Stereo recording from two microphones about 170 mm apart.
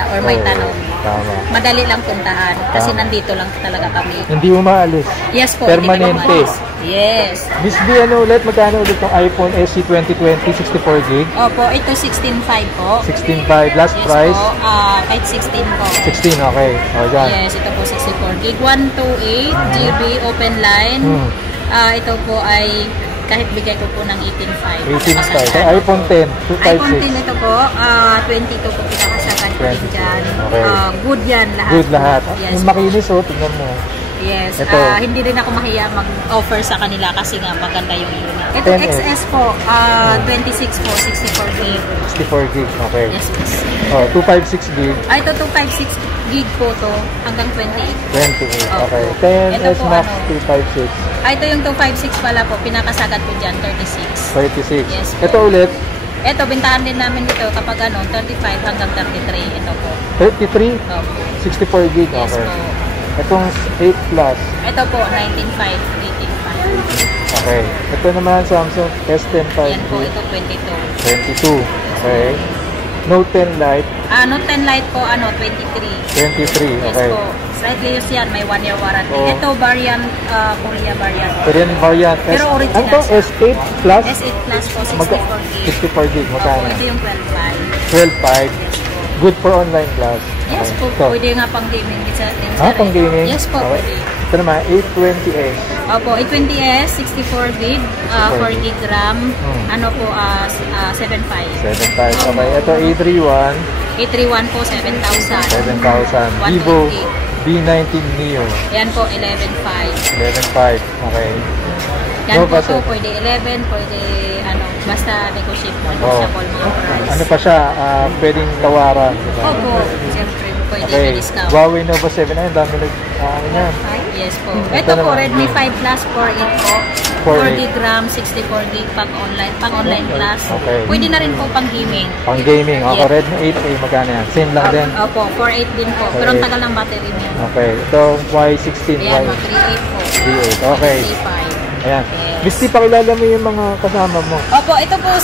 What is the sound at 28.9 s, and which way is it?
Speech, centre (ahead or behind).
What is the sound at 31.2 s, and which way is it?
Speech, 15° right (ahead or behind).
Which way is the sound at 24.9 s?
Centre (ahead or behind).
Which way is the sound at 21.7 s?
25° right (ahead or behind).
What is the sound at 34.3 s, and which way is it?
Speech, 10° right (ahead or behind).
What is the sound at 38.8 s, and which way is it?
Speech, 15° right (ahead or behind).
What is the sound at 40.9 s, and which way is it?
Speech, centre (ahead or behind).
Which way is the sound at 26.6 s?
15° right (ahead or behind).